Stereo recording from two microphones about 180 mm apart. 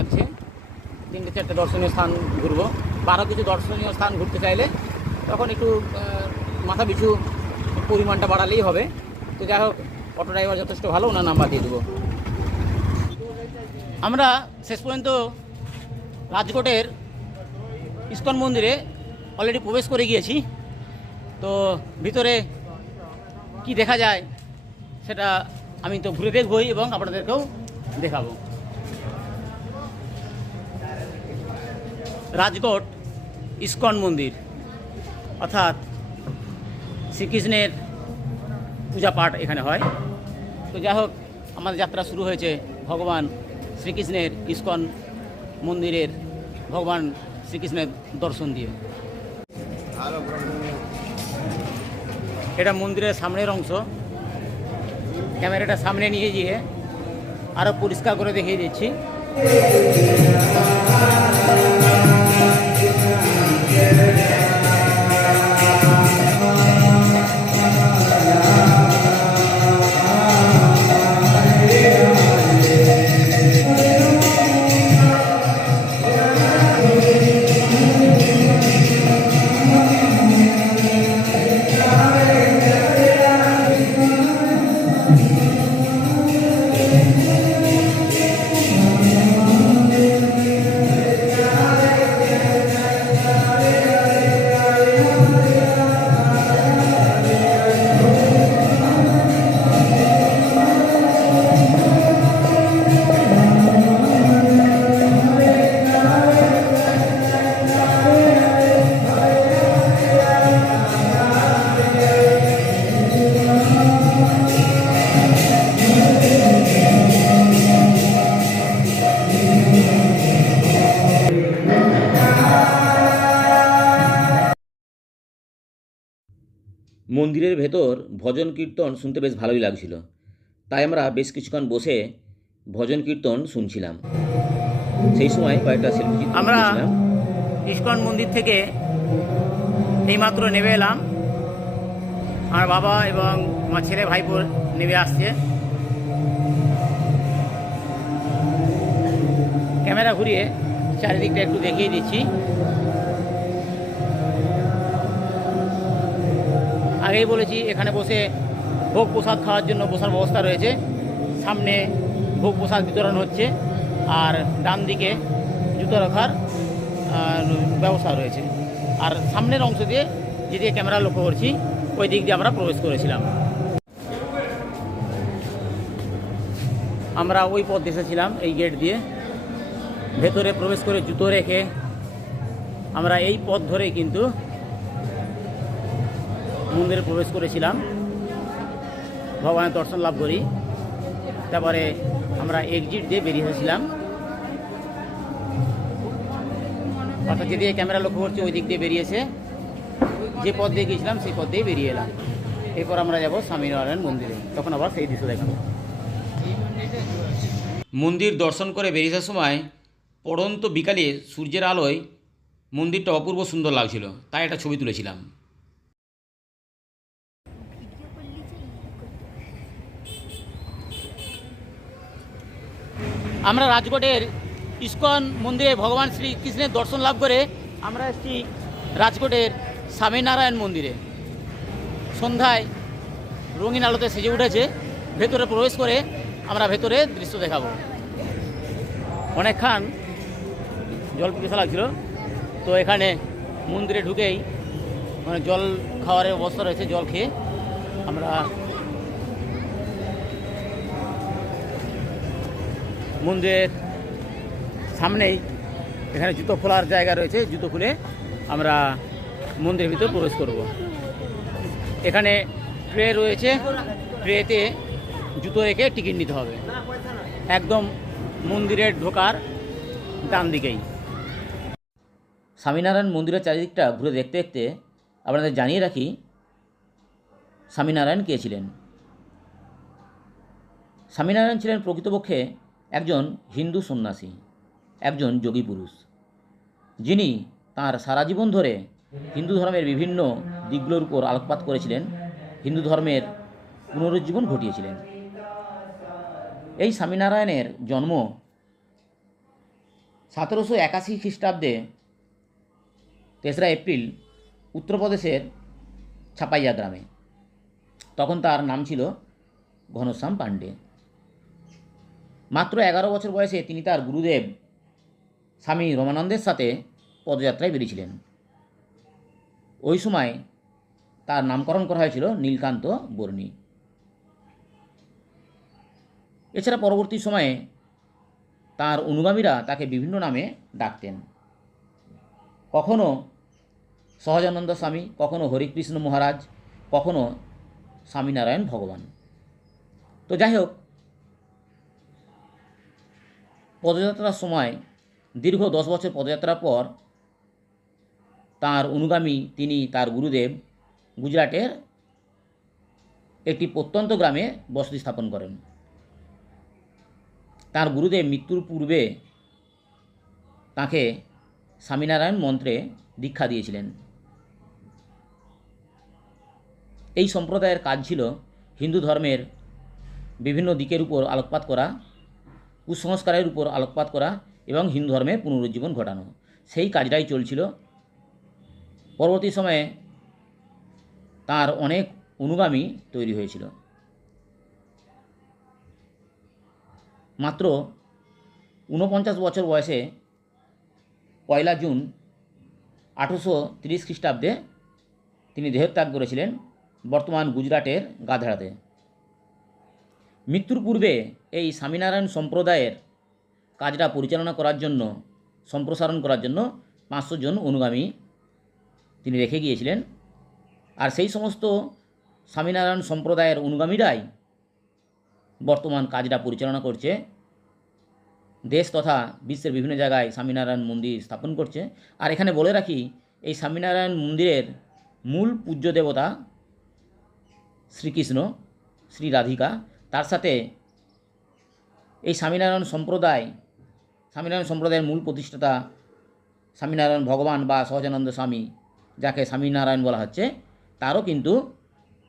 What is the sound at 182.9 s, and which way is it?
Speech, 10° left (ahead or behind).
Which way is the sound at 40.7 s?
Centre (ahead or behind).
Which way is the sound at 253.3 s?
5° left (ahead or behind).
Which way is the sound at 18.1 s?
Centre (ahead or behind).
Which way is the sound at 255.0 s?
15° left (ahead or behind).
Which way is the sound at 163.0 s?
5° left (ahead or behind).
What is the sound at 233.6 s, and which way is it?
Speech, centre (ahead or behind).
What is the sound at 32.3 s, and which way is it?
Speech, 10° left (ahead or behind).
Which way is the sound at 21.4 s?
5° right (ahead or behind).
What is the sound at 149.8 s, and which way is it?
Speech, 10° left (ahead or behind).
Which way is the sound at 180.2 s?
10° left (ahead or behind).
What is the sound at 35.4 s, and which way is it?
Speech, 10° left (ahead or behind).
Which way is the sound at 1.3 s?
15° right (ahead or behind).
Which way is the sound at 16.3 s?
Centre (ahead or behind).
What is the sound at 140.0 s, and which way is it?
A man's voice, 10° left (ahead or behind).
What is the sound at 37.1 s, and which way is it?
Speech, 10° left (ahead or behind).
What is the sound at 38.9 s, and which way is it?
Speech, 10° left (ahead or behind).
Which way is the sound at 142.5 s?
10° left (ahead or behind).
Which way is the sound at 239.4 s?
5° left (ahead or behind).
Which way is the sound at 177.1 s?
5° left (ahead or behind).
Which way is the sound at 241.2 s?
10° left (ahead or behind).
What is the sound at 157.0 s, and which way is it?
A man's voice, 5° left (ahead or behind).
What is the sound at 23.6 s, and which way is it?
A man's voice, centre (ahead or behind).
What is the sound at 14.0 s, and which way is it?
A man's voice, 5° right (ahead or behind).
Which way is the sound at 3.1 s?
15° right (ahead or behind).